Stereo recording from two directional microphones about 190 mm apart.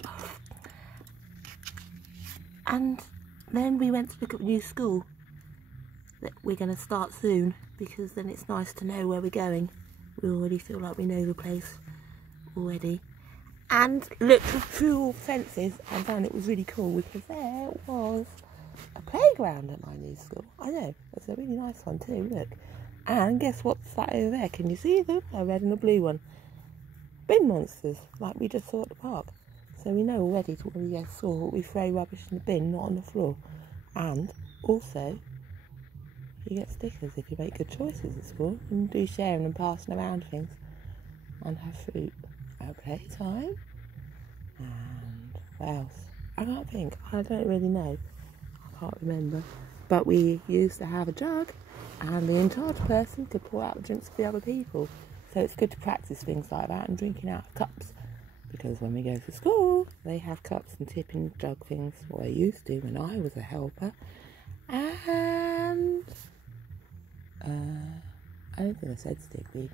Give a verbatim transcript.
And then we went to look at the new school that we're going to start soon, because then it's nice to know where we're going. We already feel like we know the place already. And looked through all fences and found it was really cool, because there was a playground at my new school. I know, it's a really nice one too, look. And guess what's that over there? Can you see them? A red and a blue one. Bin monsters, like we just saw at the park. So we know already to when we go to school, we throw rubbish in the bin, not on the floor. And also, you get stickers if you make good choices at school and do sharing and passing around things and have fruit at playtime. And what else? I can't think. I don't really know. I can't remember. But we used to have a jug, and the in charge person could pour out the drinks for the other people. So it's good to practice things like that and drinking out of cups. Because when we go to school, they have cups and tipping jug things. Well, they used to when I was a helper. And uh, I don't think I said stick weed.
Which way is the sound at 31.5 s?
10° left (ahead or behind).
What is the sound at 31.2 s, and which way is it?
Speech, centre (ahead or behind).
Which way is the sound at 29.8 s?
15° left (ahead or behind).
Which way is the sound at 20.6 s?
15° left (ahead or behind).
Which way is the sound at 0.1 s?
5° left (ahead or behind).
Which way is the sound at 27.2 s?
10° left (ahead or behind).